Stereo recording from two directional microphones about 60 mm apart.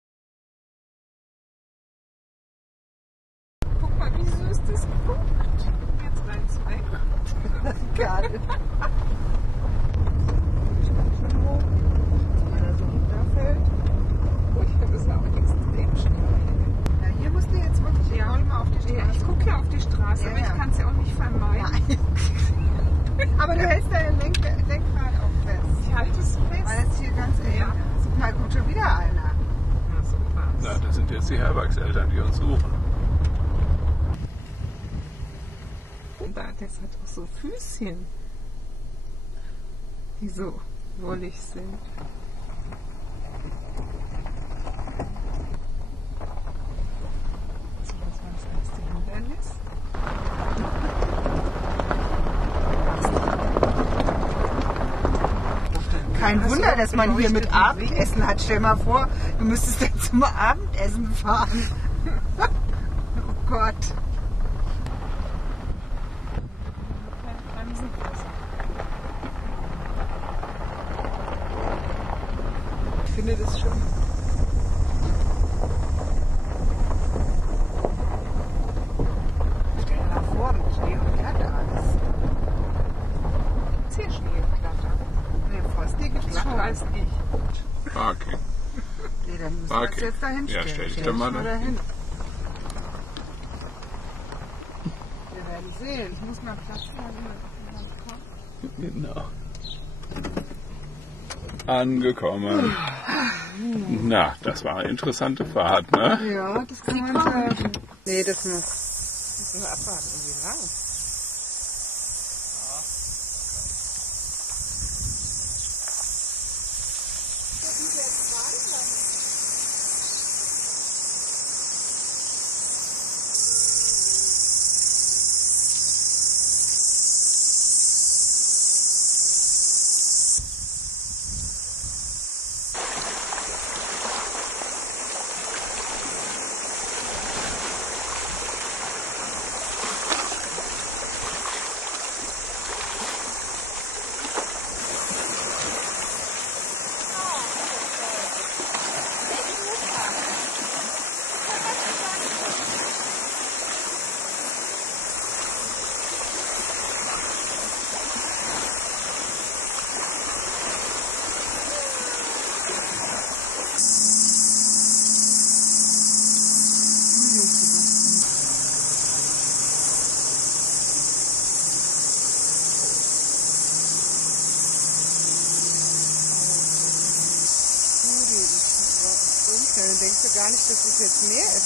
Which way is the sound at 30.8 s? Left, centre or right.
Centre.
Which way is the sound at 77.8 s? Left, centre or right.
Right.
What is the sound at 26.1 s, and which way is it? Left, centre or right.
Speech, left.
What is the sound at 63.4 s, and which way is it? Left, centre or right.
Vehicle, centre.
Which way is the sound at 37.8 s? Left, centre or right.
Right.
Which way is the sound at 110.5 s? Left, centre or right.
Right.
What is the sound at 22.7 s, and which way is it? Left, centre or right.
Vehicle, centre.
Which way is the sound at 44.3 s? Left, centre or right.
Left.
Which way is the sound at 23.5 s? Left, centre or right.
Centre.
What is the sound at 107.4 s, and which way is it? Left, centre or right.
Speech, left.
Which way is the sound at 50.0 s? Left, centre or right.
Centre.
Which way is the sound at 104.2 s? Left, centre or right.
Centre.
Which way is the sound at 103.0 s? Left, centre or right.
Right.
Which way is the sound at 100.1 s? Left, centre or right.
Left.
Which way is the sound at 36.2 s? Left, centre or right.
Left.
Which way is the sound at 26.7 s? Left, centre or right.
Centre.